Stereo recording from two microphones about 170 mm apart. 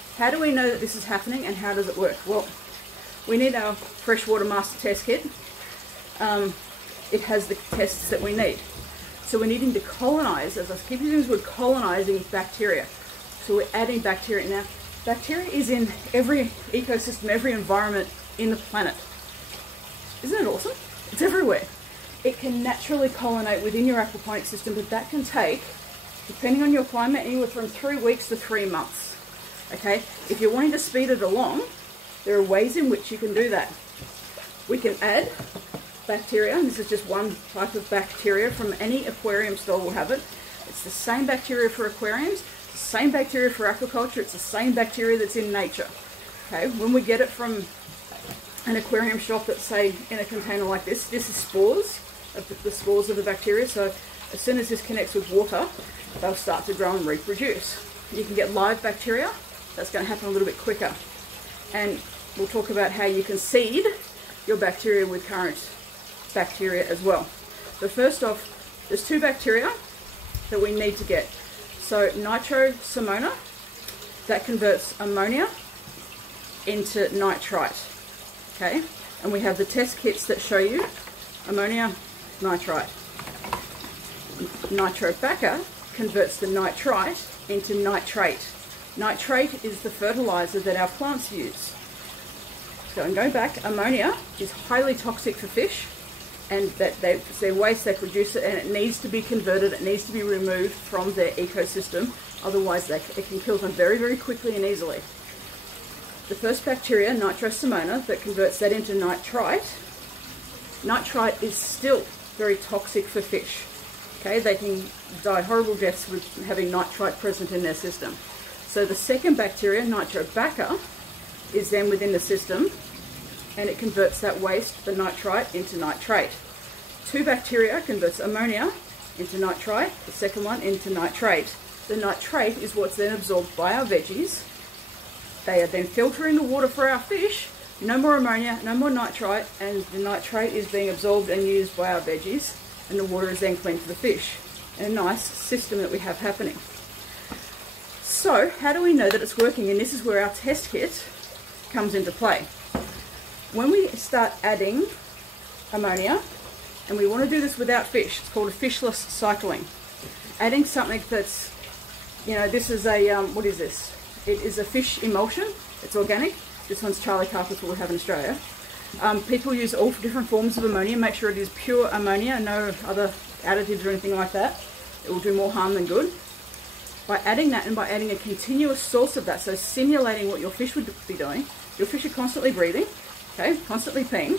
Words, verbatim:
How do we know that this is happening and how does it work? Well, we need our freshwater master test kit. Um, it has the tests that we need. So we're needing to colonize, as I keep using this word, colonizing bacteria. So we're adding bacteria. Now, bacteria is in every ecosystem, every environment in the planet. Isn't it awesome? It's everywhere. It can naturally colonate within your aquaponic system, but that can take, depending on your climate, anywhere from three weeks to three months. Okay? If you're wanting to speed it along, there are ways in which you can do that. We can add bacteria, and this is just one type of bacteria from any aquarium store will have it. It's the same bacteria for aquariums, the same bacteria for aquaculture, it's the same bacteria that's in nature. Okay, when we get it from an aquarium shop that's, say, in a container like this, this is spores, of the, the spores of the bacteria, so as soon as this connects with water, they'll start to grow and reproduce. You can get live bacteria, that's going to happen a little bit quicker. And we'll talk about how you can seed your bacteria with current bacteria as well. So first off, there's two bacteria that we need to get. So Nitrosamona, that converts ammonia into nitrite. Okay, and we have the test kits that show you ammonia, nitrite. Nitrobacter converts the nitrite into nitrate. Nitrate is the fertilizer that our plants use. So and going back, ammonia is highly toxic for fish, and that they, it's their waste, they produce it, and it needs to be converted, it needs to be removed from their ecosystem, otherwise they, it can kill them very, very quickly and easily. The first bacteria, Nitrosamona, that converts that into nitrite, nitrite is still very toxic for fish. Okay, they can die horrible deaths with having nitrite present in their system. So the second bacteria, Nitrobacter, is then within the system, and it converts that waste, the nitrite, into nitrate. Two bacteria converts ammonia into nitrite, the second one into nitrate. The nitrate is what's then absorbed by our veggies. They are then filtering the water for our fish. No more ammonia, no more nitrite, and the nitrate is being absorbed and used by our veggies, and the water is then clean for the fish. And a nice system that we have happening. So, how do we know that it's working? And this is where our test kit comes into play. When we start adding ammonia, and we want to do this without fish, it's called a fishless cycling. Adding something that's, you know, this is a, um, what is this? It is a fish emulsion, it's organic. This one's Charlie Carpus, what we have in Australia. Um, people use all different forms of ammonia, make sure it is pure ammonia, no other additives or anything like that. It will do more harm than good. By adding that and by adding a continuous source of that, so simulating what your fish would be doing, your fish are constantly breathing, okay, constantly peeing,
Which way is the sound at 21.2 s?
10° left (ahead or behind).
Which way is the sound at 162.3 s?
15° left (ahead or behind).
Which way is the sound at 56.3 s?
10° left (ahead or behind).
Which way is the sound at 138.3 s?
10° left (ahead or behind).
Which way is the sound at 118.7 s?
15° left (ahead or behind).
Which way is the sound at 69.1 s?
10° left (ahead or behind).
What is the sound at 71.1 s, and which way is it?
Speech, 10° left (ahead or behind).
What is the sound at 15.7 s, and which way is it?
Speech, 10° left (ahead or behind).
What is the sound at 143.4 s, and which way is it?
Speech, 10° left (ahead or behind).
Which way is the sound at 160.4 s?
10° left (ahead or behind).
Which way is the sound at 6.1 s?
15° left (ahead or behind).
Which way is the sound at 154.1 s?
15° left (ahead or behind).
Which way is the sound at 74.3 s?
10° left (ahead or behind).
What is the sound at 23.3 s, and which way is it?
Speech, 15° left (ahead or behind).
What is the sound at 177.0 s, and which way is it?
Speech, 10° left (ahead or behind).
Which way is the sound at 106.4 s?
10° left (ahead or behind).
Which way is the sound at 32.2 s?
10° left (ahead or behind).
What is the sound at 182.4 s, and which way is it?
Speech, 10° left (ahead or behind).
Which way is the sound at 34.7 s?
15° left (ahead or behind).